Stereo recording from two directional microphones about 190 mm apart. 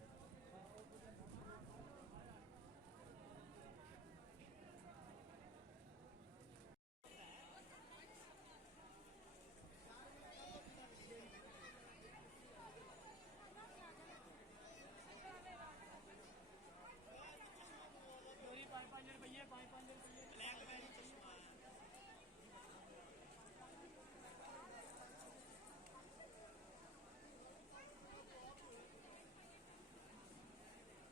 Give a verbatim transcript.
पाँच पाँच रुपये पाँच पाँच रुपये ब्लैक बेरी चश्मा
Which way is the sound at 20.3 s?
35° left (ahead or behind).